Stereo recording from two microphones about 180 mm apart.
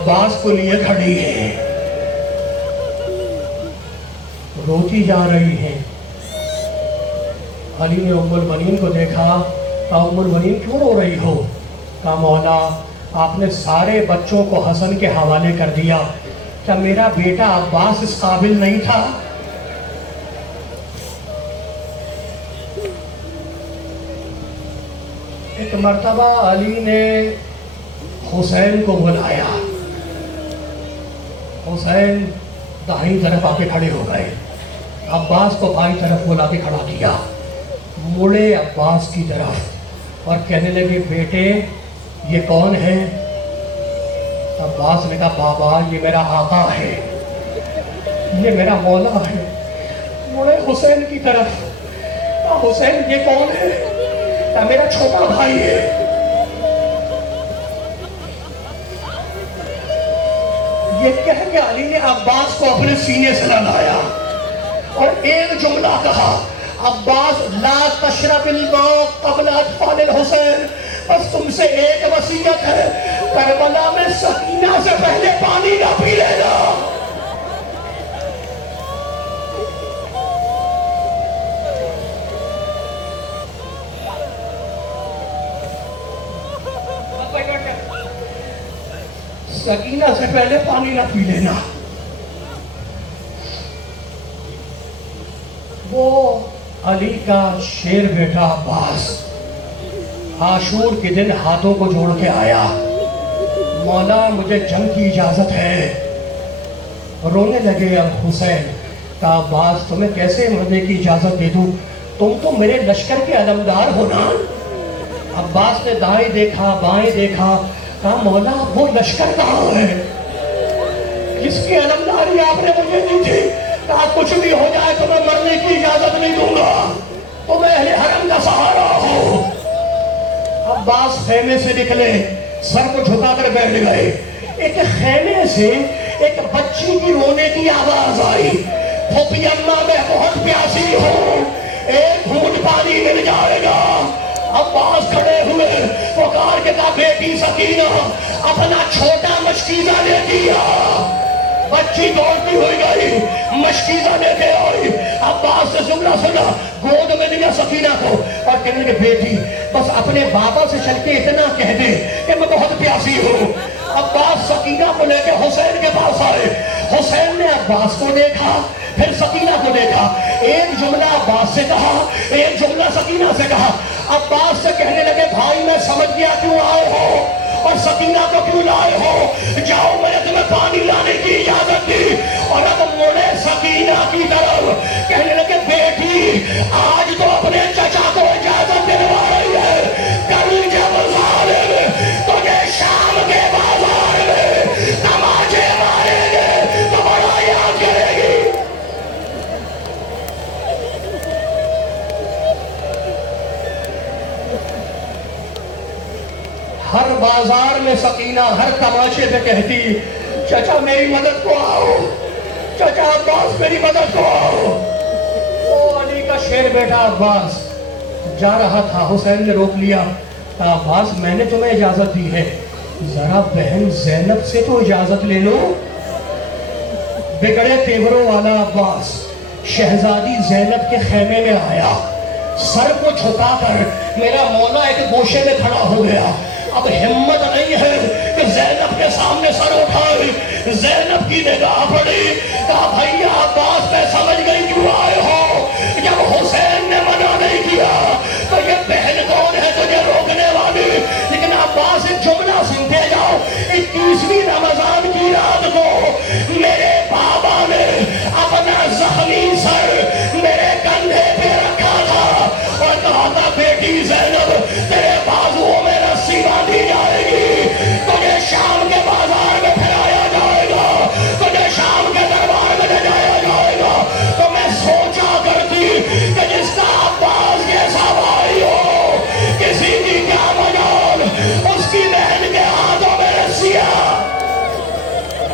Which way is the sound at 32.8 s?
40° right (ahead or behind).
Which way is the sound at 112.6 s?
40° right (ahead or behind).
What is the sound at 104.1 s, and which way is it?
Speech, 40° right (ahead or behind).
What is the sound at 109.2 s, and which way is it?
Speech, 40° right (ahead or behind).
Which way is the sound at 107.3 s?
40° right (ahead or behind).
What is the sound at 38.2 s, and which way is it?
A man's voice, 40° right (ahead or behind).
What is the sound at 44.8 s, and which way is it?
A man's voice, 40° right (ahead or behind).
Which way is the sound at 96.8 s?
40° right (ahead or behind).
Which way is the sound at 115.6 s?
40° right (ahead or behind).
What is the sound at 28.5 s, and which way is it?
A man's voice, 40° right (ahead or behind).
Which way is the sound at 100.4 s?
40° right (ahead or behind).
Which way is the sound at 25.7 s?
40° right (ahead or behind).